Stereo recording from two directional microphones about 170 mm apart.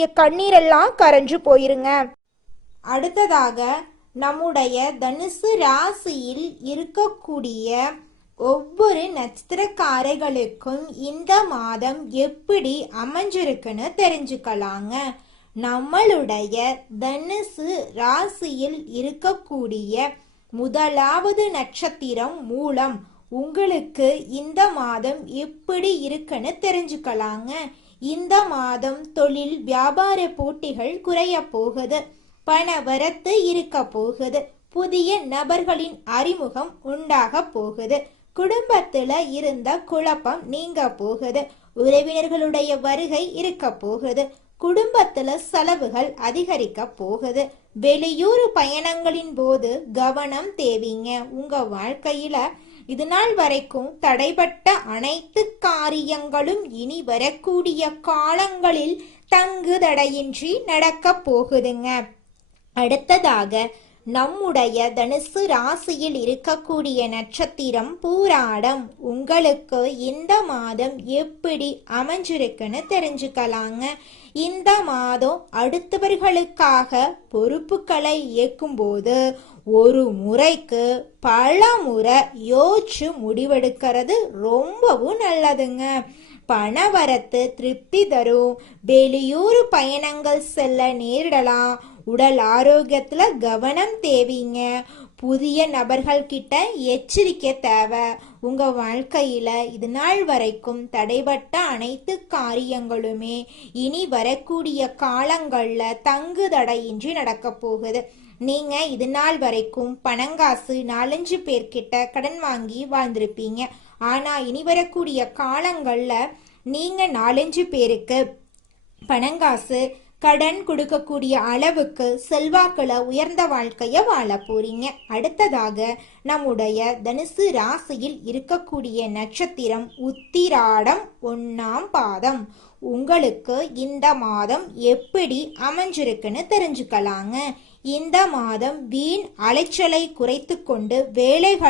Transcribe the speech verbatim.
கண்ணீரெல்லாம் கரைஞ்சு போயிருங்க. அடுத்ததாக நம்முடைய தனுசு ராசியில் இருக்கக்கூடிய ஒவ்வொரு நட்சத்திரக்காரர்களுக்கும் இந்த மாதம் எப்படி அமைஞ்சிருக்குன்னு தெரிஞ்சுக்கலாங்க. நம்மளுடைய தனுசு ராசியில் இருக்கக்கூடிய முதலாவது நட்சத்திரம் மூலம் உங்களுக்கு இந்த மாதம் எப்படி இருக்குன்னு தெரிஞ்சுக்கலாங்க. இந்த மாதம் தொழில் வியாபார போட்டிகள் குறைய போகுது, பண வரத்து இருக்க போகுது, புதிய நபர்களின் அறிமுகம் உண்டாக போகுது, குடும்பத்துல இருந்த குழப்பம் நீங்க போகுது, உறவினர்களுடைய வருகை இருக்க போகுது, குடும்பத்துல செலவுகள் அதிகரிக்க போகுது, வெளியூர் பயணங்களின் போது கவனம் தேவைங்க. உங்க வாழ்க்கையில இது நாள் வரைக்கும் தடைபட்ட அனைத்து காரியங்களும் இனி வரக்கூடிய காலங்களில் தங்கு தடையின்றி நடக்க போகுதுங்க. அடுத்ததாக நம்முடைய தனுசு ராசியில் இருக்கக்கூடிய நட்சத்திரம் பூராடம். உங்களுக்கு இந்த மாதம் எப்படி அமைஞ்சிருக்குன்னு தெரிஞ்சுக்கலாங்க. இந்த மாதம் அடுத்தவர்களுக்காக பொறுப்புகளை இயக்கும் போது ஒரு முறைக்கு பல முறை யோசிச்சு முடிவெடுக்கிறது ரொம்பவும் நல்லதுங்க. பணவரத்து திருப்தி தரும், வெளியூர் பயணங்கள் செல்ல நேரிடலாம், உடல் ஆரோக்கியத்துல கவனம் தேவைங்க. புதிய நபர்கள் கிட்ட எச்சரிக்கை தேவை. உங்க வாழ்க்கையில இது நாள் வரைக்கும் தடைபட்ட அனைத்து காரியங்களுமே இனி வரக்கூடிய காலங்கள்ல தங்கு தடையின்றி நடக்க போகுது. நீங்க இது நாள் வரைக்கும் பணங்காசு நாலஞ்சு பேர்கிட்ட கடன் வாங்கி வாழ்ந்திருப்பீங்க. ஆனா இனி வரக்கூடிய காலங்கள்ல நீங்க நாலஞ்சு பேருக்கு பணங்காசு கடன் கொடுக்கக்கூடிய அளவுக்கு செல்வாக்குல உயர்ந்த வாழ்க்கைய வாழ போறீங்க. அடுத்ததாக நம்முடைய தனுசு ராசியில் இருக்கக்கூடிய நட்சத்திரம் உத்திராடம் ஒன்னாம் பாதம். உங்களுக்கு இந்த மாதம் எப்படி அமைஞ்சிருக்குன்னு தெரிஞ்சுக்கலாங்க. இந்த மாதம் வீண் அலைச்சலை குறைத்து கொண்டு வேலைகள்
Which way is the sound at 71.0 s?
45° left (ahead or behind).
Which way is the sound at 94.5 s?
45° left (ahead or behind).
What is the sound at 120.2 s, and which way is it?
A woman's voice, 40° left (ahead or behind).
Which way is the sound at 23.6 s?
35° left (ahead or behind).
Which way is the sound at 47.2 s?
40° left (ahead or behind).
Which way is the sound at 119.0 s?
50° left (ahead or behind).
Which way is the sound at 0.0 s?
Centre (ahead or behind).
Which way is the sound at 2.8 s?
30° left (ahead or behind).